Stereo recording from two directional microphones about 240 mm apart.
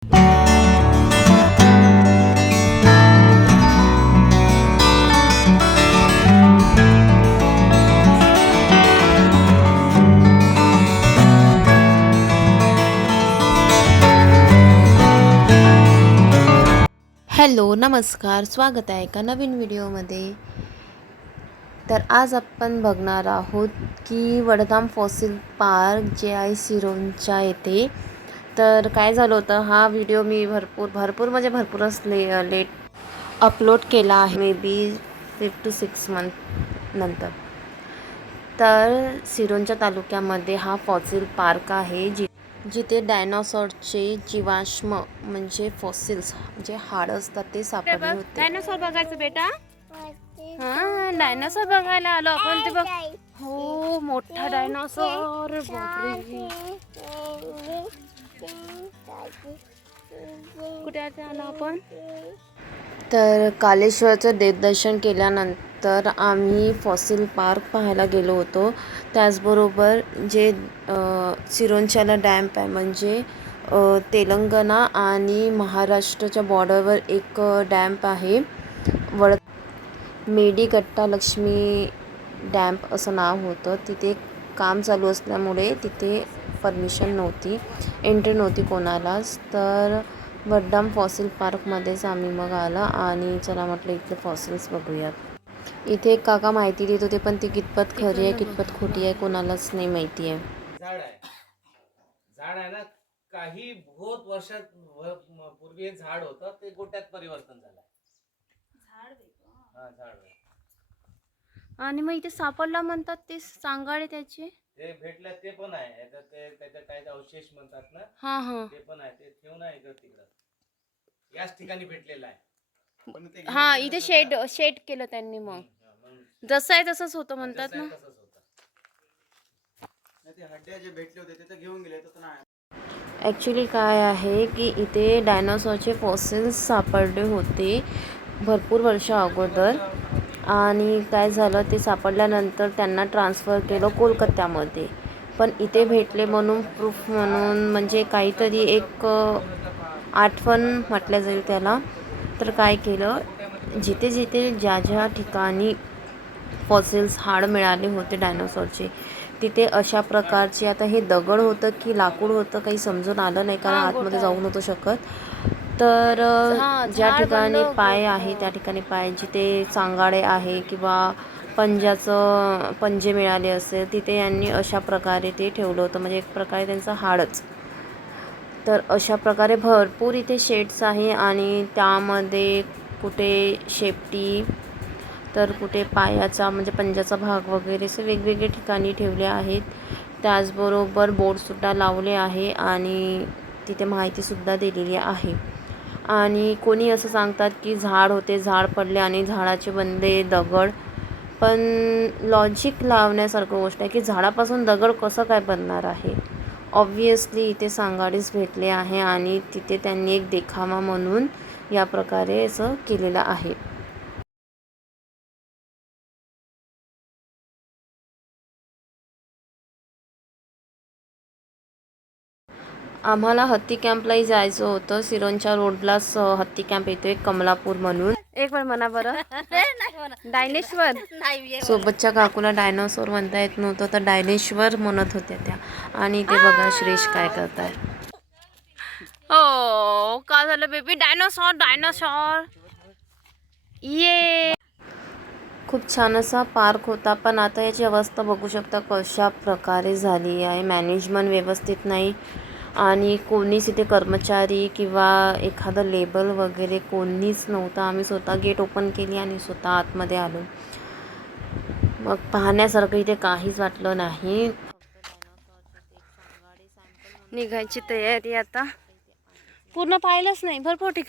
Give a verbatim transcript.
Hello नमस्कार, स्वागत आहे एका नवीन व्हिडिओमध्ये. तर आज आपण बघणार आहोत की वडधाम फॉसिल पार्क जे आहे सिरोंचा येथे. तर काय झालं होतं, हा व्हिडिओ मी भरपूर भरपूर म्हणजे भरपूरच ले लेट अपलोड केला आहे, may be fifth to six month नंतर. तर सिरोंचा तालुक्यामध्ये हा फॉसिल पार्क आहे जि जिथे डायनोसॉरचे जीवाश्म म्हणजे फॉसिल्स जे हाड असतात ते सापडले होते. डायनोसॉर बघायचं बेटा, हां डायनोसॉर बघायला आलो आपण. ते बघ, हो मोठा डायनोसॉर. बापरे, कुठे आलो आपण. तर कालेश्वरचं देवदर्शन केल्यानंतर आम्ही फॉसिल पार्क पाहायला गेलो होतो. त्याचबरोबर जे सिरोंचाला डॅम्प आहे म्हणजे तेलंगणा आणि महाराष्ट्राच्या बॉर्डरवर एक डॅम्प आहे, वड मेडीगट्टा लक्ष्मी डॅम्प असं नाव होतं. तिथे काम चालू असल्यामुळे तिथे परमिशन नव्हती, एंट्री नव्हती कोणालाच. तर वडधाम फॉसिल पार्कमध्येच आम्ही मग आला आणि चला म्हटलं इथले फॉसिल्स बघूयात. इथे एक काका माहिती देत होते, पण ती कितपत खरी आहे कितपत खोटी आहे कोणालाच नाही माहिती आहे. झाड आहे झाड आहे ना, काही बहुत वर्षात पूर्वी हे झाड होतं, ते गोट्यात परिवर्तन झालं. झाड हा झाड आणि मग इथे सापडला म्हणतात ते सांगाडे त्याचे ते भेटले ते पण आहे. ते त्याच्या काय अवशेष म्हणतात ना, हा हा ते पण आहे. ते ठेवून आहे इकडे तिकडे याच ठिकाणी भेटलेलं आहे. हा इथे शेड शेड केलं त्यांनी, मग जसं आहे तसंच होतं म्हणतात ना. ते हड्ड्या जे भेटले होते ते तर घेऊन गेले तर नाही. ॲक्च्युली काय आहे की इथे डायनोसॉरचे फॉसिल्स सापडले होते भरपूर वर्षा अगोदर, आणि काय झालं ते सापडल्यानंतर त्यांना ट्रान्सफर केलं कोलकात्यामध्ये. पण इथे भेटले म्हणून प्रूफ म्हणून म्हणजे काहीतरी एक आठवण म्हटलं जाईल त्याला. तर काय केलं, जिथे जिथे ज्या ज्या ठिकाणी फॉसिल्स हाड मिळाले होते डायनोसॉरचे तिथे अशा प्रकारचे, आता हे दगड होतं की लाकूड होतं काही समजून आलं नाही कारण आतमध्ये जाऊ नव्हतं शकत. तर ज्या ठिकाणी पाय आहे त्या ठिकाणी पाय, जिथे सांगाडे आहे किंवा पंजाचं पंजे मिळाले असेल तिथे यांनी अशा प्रकारे ते ठेवलं होतं, म्हणजे एक प्रकारे त्यांचं हाडच. तर अशा प्रकारे भरपूर इथे शेड्स आहे आणि त्यामध्ये कुठे शेपटी तर कुठे पायाचा म्हणजे पंजाचा भाग वगैरे असे वेगवेगळे ठिकाणी ठेवले आहेत. त्याचबरोबर बोर्डसुद्धा लावले आहे आणि तिथे माहितीसुद्धा दिलेली आहे. आणि कोणी असं सांगतात की झाड होते, झाड पडले आणि झाडाचे बनले दगड, पण लॉजिक लावण्यासारखं गोष्ट आहे की झाडापासून दगड कसं काय बनणार आहे. ऑब्वियसली इथे सांगाडेच भेटले आहे आणि तिथे त्यांनी एक देखावा म्हणून या प्रकारे असं केलेलं आहे. आम्हाला हत्ती कॅम्पलाही जायचं होतं. सिरोंचा रोडलाच हत्ती कॅम्प येतो एक कमलापूर म्हणून. एक वेळ म्हणा बरं, डायनेश्वर. सोबतच्या काकूला डायनोसॉर म्हणता येत नव्हतं तर डायनेश्वर म्हणत होत्या त्या. आणि ते बघा श्रेष काय करताय. हो का झालं बेबी, डायनोसॉर डायनोसॉर ये. खूप छान असा पार्क होता, पण आता याची अवस्था बघू शकता कशा प्रकारे झाली आहे. मॅनेजमेंट व्यवस्थित नाही आणि कोणीच इथे कर्मचारी किंवा एखादं लेबल वगैरे कोणीच नव्हतं. आम्ही स्वतः गेट ओपन केली आणि स्वतः आतमध्ये आलो. मग पाहण्यासारखं इथे काहीच वाटलं नाही. निघायची तयारी आता, पूर्ण पाहिलंच नाही भरपूर ठिकाणी.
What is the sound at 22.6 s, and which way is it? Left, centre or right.
A woman's voice, centre.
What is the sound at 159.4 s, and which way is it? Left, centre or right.
Speech, centre.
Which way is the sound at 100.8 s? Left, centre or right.
Left.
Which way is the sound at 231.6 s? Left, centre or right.
Centre.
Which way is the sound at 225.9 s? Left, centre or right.
Centre.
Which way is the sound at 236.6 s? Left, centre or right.
Centre.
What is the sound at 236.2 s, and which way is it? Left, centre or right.
A woman's voice, centre.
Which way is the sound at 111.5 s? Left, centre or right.
Centre.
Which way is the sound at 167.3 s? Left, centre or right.
Centre.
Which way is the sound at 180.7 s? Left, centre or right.
Centre.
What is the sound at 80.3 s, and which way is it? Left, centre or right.
Speech, centre.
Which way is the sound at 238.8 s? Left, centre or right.
Centre.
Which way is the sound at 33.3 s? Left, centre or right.
Right.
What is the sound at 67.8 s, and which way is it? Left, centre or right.
Speech, right.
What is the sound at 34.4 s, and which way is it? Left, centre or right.
A woman's voice, centre.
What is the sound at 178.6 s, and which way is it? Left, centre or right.
Speech, centre.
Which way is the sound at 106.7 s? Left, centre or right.
Centre.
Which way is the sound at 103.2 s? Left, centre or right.
Left.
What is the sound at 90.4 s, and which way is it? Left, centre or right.
Speech, centre.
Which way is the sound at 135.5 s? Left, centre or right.
Centre.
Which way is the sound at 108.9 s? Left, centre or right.
Left.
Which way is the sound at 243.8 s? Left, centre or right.
Centre.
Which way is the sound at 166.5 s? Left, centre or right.
Centre.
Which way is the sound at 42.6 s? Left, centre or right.
Right.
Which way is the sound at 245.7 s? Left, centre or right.
Centre.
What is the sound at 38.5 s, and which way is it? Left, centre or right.
A woman's voice, centre.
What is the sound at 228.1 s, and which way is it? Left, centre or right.
A woman's voice, centre.